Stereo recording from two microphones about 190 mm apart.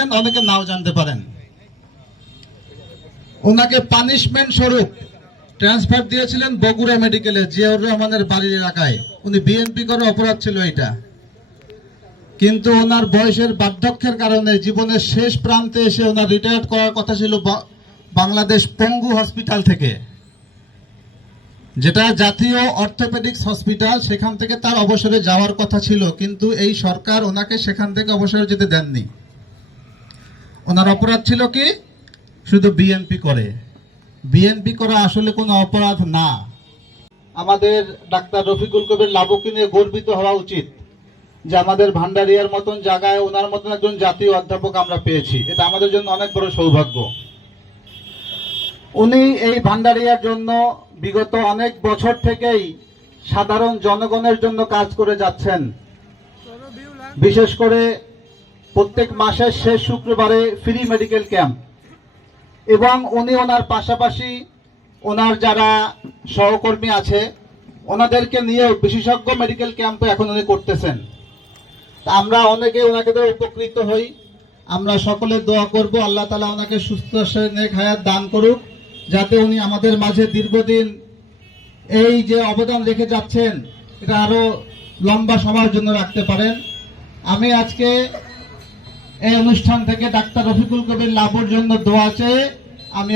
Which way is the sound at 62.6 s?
15° left (ahead or behind).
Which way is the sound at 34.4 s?
50° right (ahead or behind).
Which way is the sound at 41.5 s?
40° left (ahead or behind).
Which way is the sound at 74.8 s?
35° left (ahead or behind).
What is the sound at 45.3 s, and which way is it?
Speech, 40° left (ahead or behind).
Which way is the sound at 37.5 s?
35° left (ahead or behind).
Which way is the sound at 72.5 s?
30° left (ahead or behind).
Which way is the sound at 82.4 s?
35° left (ahead or behind).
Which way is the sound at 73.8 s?
20° left (ahead or behind).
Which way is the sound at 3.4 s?
55° left (ahead or behind).